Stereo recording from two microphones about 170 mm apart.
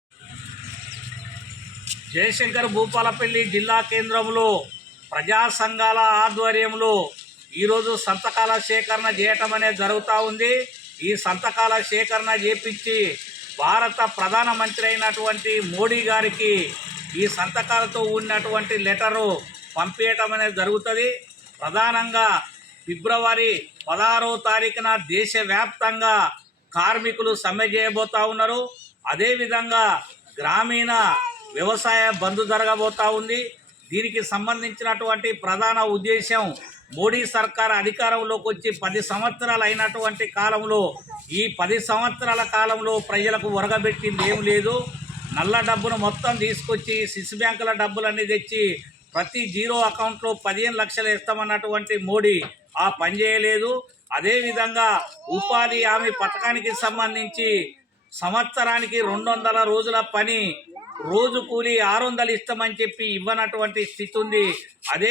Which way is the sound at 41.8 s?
15° right (ahead or behind).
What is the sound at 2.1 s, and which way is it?
A man's voice, 20° right (ahead or behind).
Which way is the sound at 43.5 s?
15° right (ahead or behind).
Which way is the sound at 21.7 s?
15° right (ahead or behind).